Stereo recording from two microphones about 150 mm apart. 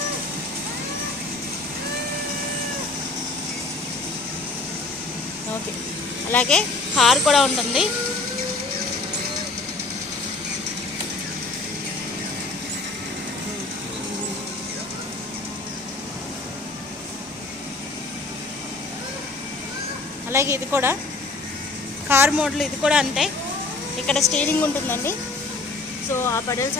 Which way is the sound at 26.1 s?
20° left (ahead or behind).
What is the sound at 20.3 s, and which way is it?
A woman's voice, 20° right (ahead or behind).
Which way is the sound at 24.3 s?
10° left (ahead or behind).